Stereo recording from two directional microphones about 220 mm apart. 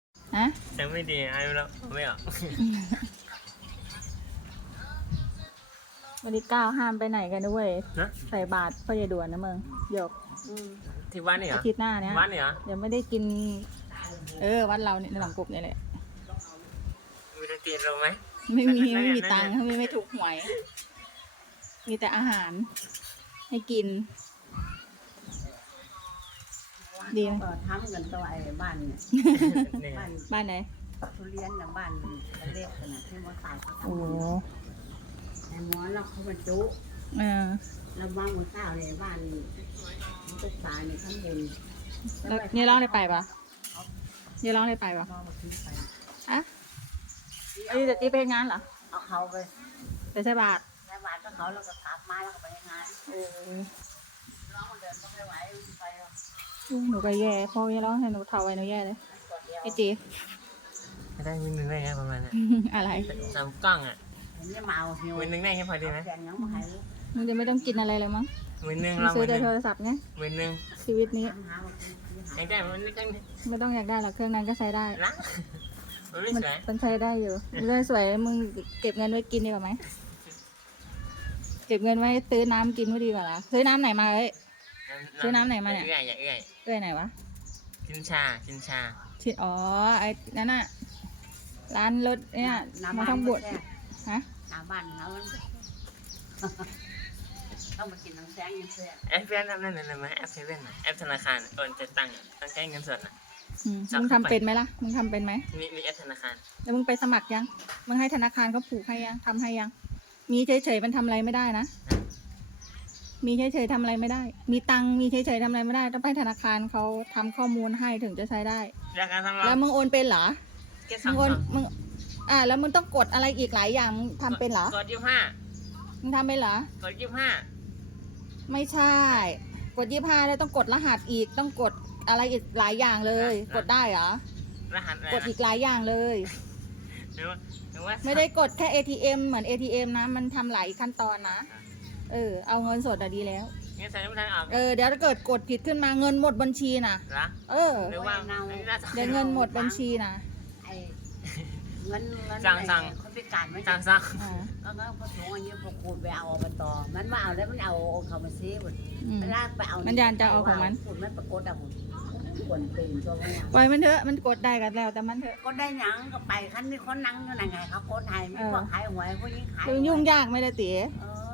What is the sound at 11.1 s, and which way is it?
Speech, 15° right (ahead or behind).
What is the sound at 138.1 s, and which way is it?
Speech, 20° right (ahead or behind).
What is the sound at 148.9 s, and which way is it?
Speech, 25° right (ahead or behind).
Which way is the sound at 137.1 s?
10° right (ahead or behind).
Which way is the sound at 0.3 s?
30° right (ahead or behind).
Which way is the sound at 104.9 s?
40° right (ahead or behind).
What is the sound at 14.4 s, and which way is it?
Speech, 30° right (ahead or behind).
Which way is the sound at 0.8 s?
10° right (ahead or behind).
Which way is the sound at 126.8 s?
10° right (ahead or behind).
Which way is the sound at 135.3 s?
20° right (ahead or behind).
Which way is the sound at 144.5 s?
25° right (ahead or behind).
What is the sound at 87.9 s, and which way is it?
Speech, 15° right (ahead or behind).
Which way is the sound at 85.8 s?
15° right (ahead or behind).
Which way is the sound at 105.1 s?
25° right (ahead or behind).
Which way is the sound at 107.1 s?
25° right (ahead or behind).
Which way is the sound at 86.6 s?
25° right (ahead or behind).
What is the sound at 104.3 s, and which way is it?
Speech, 25° right (ahead or behind).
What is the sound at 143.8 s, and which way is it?
Speech, 10° right (ahead or behind).